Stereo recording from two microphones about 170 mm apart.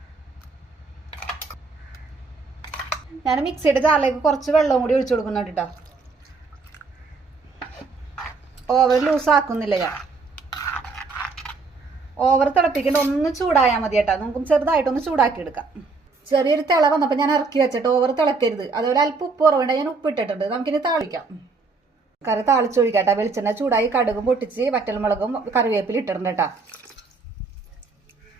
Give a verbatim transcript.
ഞാൻ മിക്സിയുടെ ജാറിലേക്ക് കുറച്ച് വെള്ളവും കൂടി ഒഴിച്ചു കൊടുക്കുന്നുണ്ട് കേട്ടോ. ഓവർ ലൂസാക്കുന്നില്ല ഞാൻ. ഓവർ തിളപ്പിക്കേണ്ട, ഒന്ന് ചൂടായാൽ മതി കേട്ടോ. നമുക്കും ചെറുതായിട്ടൊന്ന് ചൂടാക്കി എടുക്കാം. ചെറിയൊരു തിള വന്നപ്പോൾ ഞാൻ ഇറക്കി വെച്ചിട്ട് ഓവർ തിളക്കരുത്. അതുപോലെ അല്പം ഉപ്പ് കുറവുണ്ട്, ഞാൻ ഉപ്പിട്ടിട്ടുണ്ട്. നമുക്കിനി താളിക്കാം. കറി താളിച്ചൊഴിക്കാം കേട്ടോ. വെളിച്ചെണ്ണ ചൂടായി കടുകും പൊട്ടിച്ച് വറ്റൽമുളകും കറിവേപ്പില ഇട്ടിട്ടുണ്ട് കേട്ടോ.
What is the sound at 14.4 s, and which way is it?
Speech, 10° right (ahead or behind).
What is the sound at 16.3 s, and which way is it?
A woman's voice, 25° right (ahead or behind).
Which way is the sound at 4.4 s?
Centre (ahead or behind).